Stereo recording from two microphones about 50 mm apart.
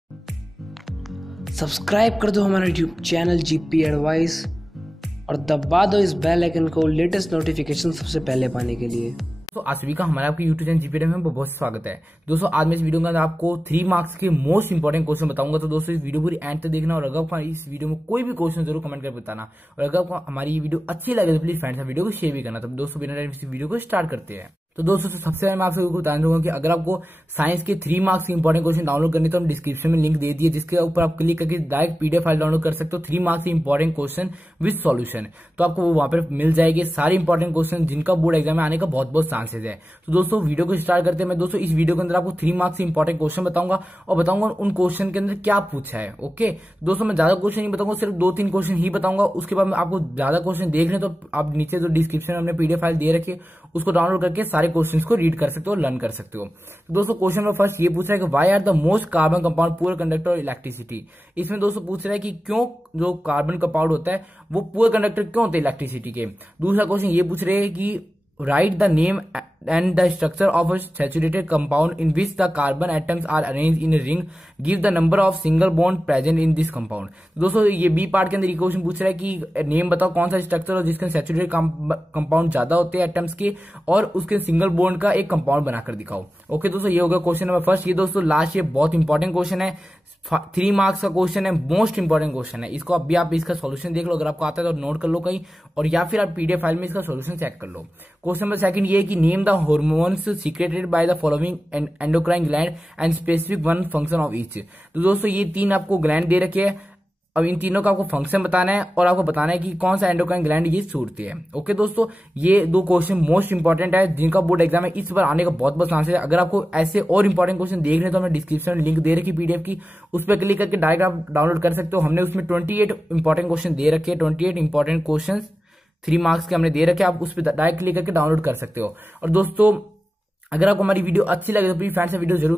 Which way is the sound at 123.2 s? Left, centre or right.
Right.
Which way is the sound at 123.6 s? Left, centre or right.
Centre.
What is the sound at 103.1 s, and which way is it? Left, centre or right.
Speech, right.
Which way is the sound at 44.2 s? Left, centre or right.
Right.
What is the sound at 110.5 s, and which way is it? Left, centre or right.
Speech, right.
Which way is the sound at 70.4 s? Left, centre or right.
Right.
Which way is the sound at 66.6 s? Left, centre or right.
Right.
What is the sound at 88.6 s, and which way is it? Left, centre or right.
A man's voice, right.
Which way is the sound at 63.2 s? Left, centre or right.
Right.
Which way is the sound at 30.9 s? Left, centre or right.
Right.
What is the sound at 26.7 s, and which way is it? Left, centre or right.
Speech, right.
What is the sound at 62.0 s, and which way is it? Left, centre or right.
Speech, centre.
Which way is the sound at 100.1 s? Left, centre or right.
Right.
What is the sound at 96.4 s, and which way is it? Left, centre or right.
Speech, right.